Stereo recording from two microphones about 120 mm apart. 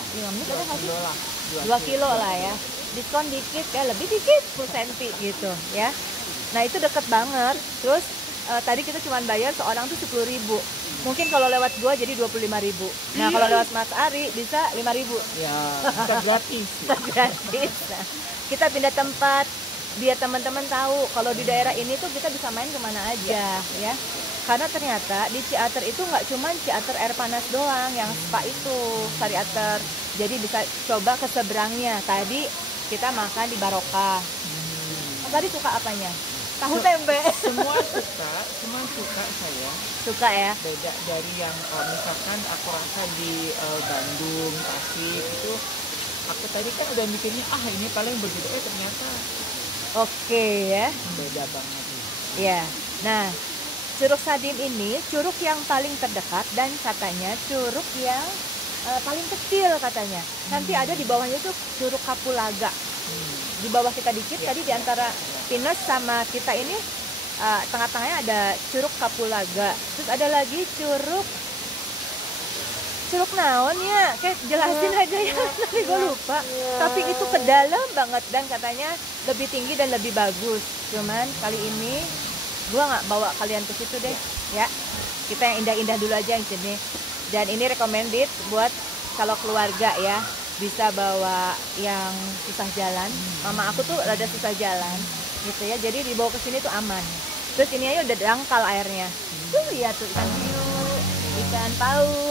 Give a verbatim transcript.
lima belas dua kilo lah ya. Diskon dikit ya, lebih dikit sepuluh senti gitu ya. Nah itu deket banget. Terus uh, tadi kita cuma bayar seorang tuh sepuluh ribu. Mungkin kalau lewat gua jadi dua puluh lima ribu. Nah kalau lewat Mas Ari bisa lima ribu. Ya, bisa gratis. Gratis. Nah, kita pindah tempat biar teman-teman tahu kalau di daerah ini tuh kita bisa main kemana aja ya. Karena ternyata di Ciater itu nggak cuma Ciater air panas doang yang spa itu, Ciater. Jadi bisa coba ke seberangnya. Tadi kita makan di Barokah. Hmm. Tadi suka apanya? Tahu tempe. Semua suka, semua suka saya. Suka ya? Beda dari yang uh, misalkan aku rasa di uh, Bandung, Tasik itu, aku tadi kan udah mikirnya ah ini paling begitu, eh ternyata oke okay, ya. Beda banget. Iya. Nah, Curug Sadim ini curug yang paling terdekat dan katanya curug yang uh, paling kecil katanya. Nanti hmm. ada di bawahnya tuh Curug Kapulaga. Hmm. Di bawah kita dikit ya, tadi ya, di antara ya. Pinus sama kita ini uh, tengah-tengahnya ada Curug Kapulaga. Terus ada lagi Curug Curug naon ya? Kayak jelasin ya, aja ya. Nanti ya, gue lupa. Ya. Tapi itu ke dalam banget dan katanya lebih tinggi dan lebih bagus. Cuman kali ini gua nggak bawa kalian ke situ deh ya. Kita yang indah-indah dulu aja yang sini. Dan ini recommended buat kalau keluarga ya, bisa bawa yang susah jalan. Mama aku tuh rada susah jalan gitu ya, jadi dibawa ke sini tuh aman. Terus ini aja udah dangkal airnya. Tuh lihat tuh ikan hiu, ikan paus.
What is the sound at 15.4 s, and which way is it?
Speech, 45° left (ahead or behind).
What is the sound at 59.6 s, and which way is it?
Speech, 20° right (ahead or behind).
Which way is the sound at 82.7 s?
15° right (ahead or behind).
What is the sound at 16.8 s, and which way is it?
Speech, 10° right (ahead or behind).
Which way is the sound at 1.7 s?
10° right (ahead or behind).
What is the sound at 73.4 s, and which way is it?
Speech, 20° right (ahead or behind).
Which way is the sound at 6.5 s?
15° right (ahead or behind).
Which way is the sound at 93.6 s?
10° right (ahead or behind).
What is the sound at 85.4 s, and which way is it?
Speech, 20° right (ahead or behind).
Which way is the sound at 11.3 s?
10° right (ahead or behind).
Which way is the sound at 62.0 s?
15° right (ahead or behind).